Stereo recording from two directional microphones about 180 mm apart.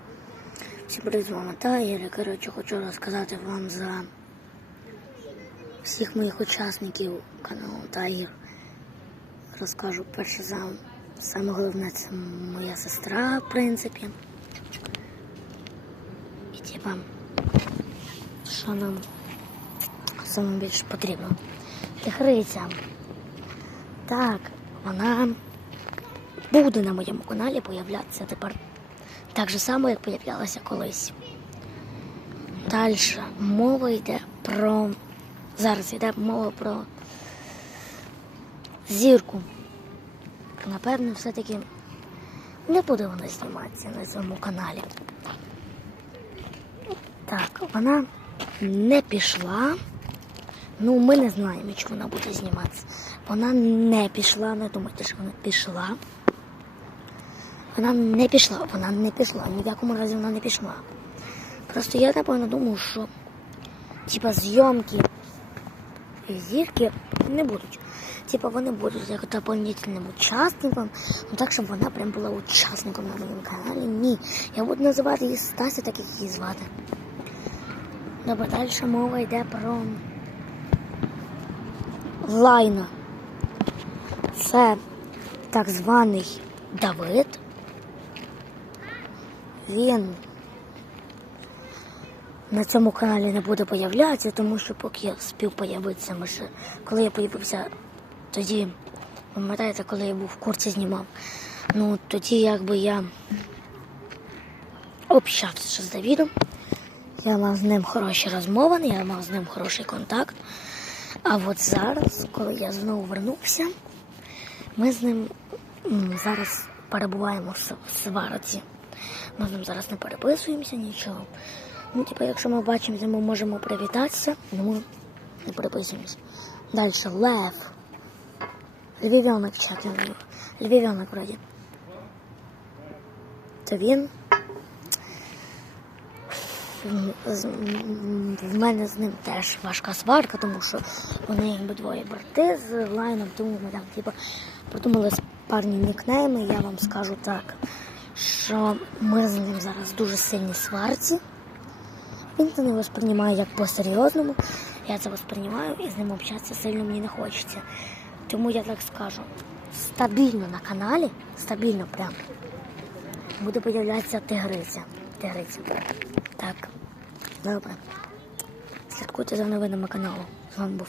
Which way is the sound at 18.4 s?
Centre (ahead or behind).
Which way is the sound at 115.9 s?
10° left (ahead or behind).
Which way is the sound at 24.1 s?
15° left (ahead or behind).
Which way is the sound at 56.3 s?
15° right (ahead or behind).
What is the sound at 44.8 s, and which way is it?
Speech, 30° right (ahead or behind).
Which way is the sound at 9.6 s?
15° left (ahead or behind).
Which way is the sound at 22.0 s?
10° left (ahead or behind).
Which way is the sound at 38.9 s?
Centre (ahead or behind).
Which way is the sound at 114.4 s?
Centre (ahead or behind).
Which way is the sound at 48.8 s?
Centre (ahead or behind).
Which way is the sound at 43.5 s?
10° left (ahead or behind).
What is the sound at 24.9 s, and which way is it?
A woman's voice, centre (ahead or behind).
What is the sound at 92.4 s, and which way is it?
A woman's voice, 15° left (ahead or behind).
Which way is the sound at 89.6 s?
15° left (ahead or behind).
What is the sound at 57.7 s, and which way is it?
Speech, 10° left (ahead or behind).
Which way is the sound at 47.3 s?
10° left (ahead or behind).